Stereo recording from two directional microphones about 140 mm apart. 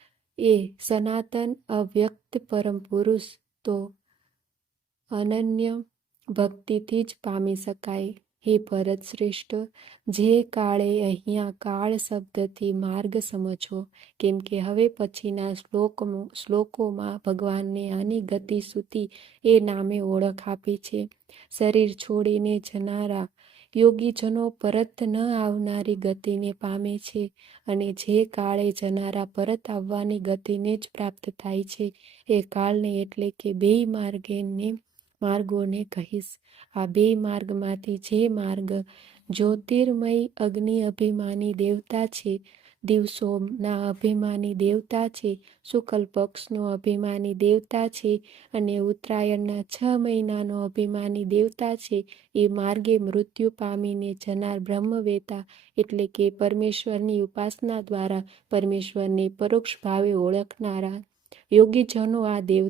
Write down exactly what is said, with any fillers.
એ સનાતન અવ્યક્ત પરમ પુરુષ તો અનન્ય ભક્તિથી જ પામી શકાય. હે ભરત શ્રેષ્ઠ, જે કાળે અહીંયા કાળ શબ્દથી માર્ગ સમજો, કેમ કે હવે પછીના શ્લોકમાં શ્લોકોમાં ભગવાનને આની ગતિ સુતી એ નામે ઓળખ આપી છે. શરીર છોડીને જનારા યોગીજનો પરત ન આવનારી ગતિને પામે છે, અને જે કાળે જનારા પરત આવવાની ગતિને જ પ્રાપ્ત થાય છે એ કાળને એટલે કે બે માર્ગને માર્ગોને કહીશ. આ બે માર્ગમાંથી જે માર્ગ જ્યોતિર્મય અગ્નિ અભિમાની દેવતા છે, દિવસોના અભિમાની દેવતા છે, શુક્લ પક્ષનો અભિમાની દેવતા છે અને ઉત્તરાયણના છ મહિનાનો અભિમાની દેવતા છે, એ માર્ગે મૃત્યુ પામીને જનાર બ્રહ્મવેતા એટલે કે પરમેશ્વરની ઉપાસના દ્વારા પરમેશ્વરને પરોક્ષ ભાવે ઓળખનારા યોગીજનો આ દેવતા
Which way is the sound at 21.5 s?
45° right (ahead or behind).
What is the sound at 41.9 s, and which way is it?
Speech, 45° right (ahead or behind).